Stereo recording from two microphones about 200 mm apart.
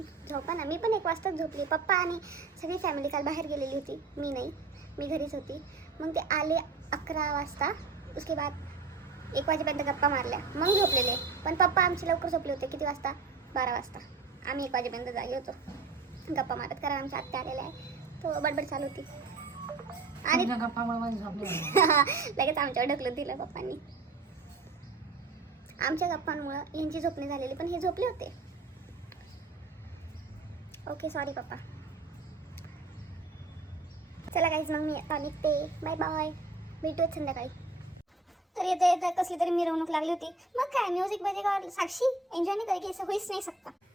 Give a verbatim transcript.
झोपा ना. मी पण एक वाजताच झोपली. पप्पा आणि सगळी फॅमिली काल बाहेर गेलेली होती, मी नाही, मी घरीच होती. मग ते आले अकरा वाजता. उसके बाद एक वाजेपर्यंत गप्पा मारल्या, मग झोपलेले. पण पप्पा आमचे लवकर झोपले होते. किती वाजता? बारा वाजता. आम्ही एक वाजेपर्यंत जागे होतो गप्पा मारत, कारण आमच्या आत्या आलेल्या आहे. तो बडबड चालू होती आणि लगेच आमच्यावर ढकलून दिलं पप्पांनी. आमच्या गप्पांमुळं यांची झोपणी झालेली, पण हे झोपले होते. ओके सॉरी पप्पा. चला गाईज, मग मी आता निघते. बाय बाय, भेटूच संध्याकाळी. तर येते येतं कसली तरी मिरवणूक लागली होती. मग काय म्युझिक बजेगा और साक्षी एंजॉय नहीं करेगी, ऐसा हो ही नहीं सकता.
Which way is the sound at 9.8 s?
45° right (ahead or behind).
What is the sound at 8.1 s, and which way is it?
A child's voice, 15° right (ahead or behind).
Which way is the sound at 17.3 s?
15° right (ahead or behind).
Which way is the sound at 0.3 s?
10° left (ahead or behind).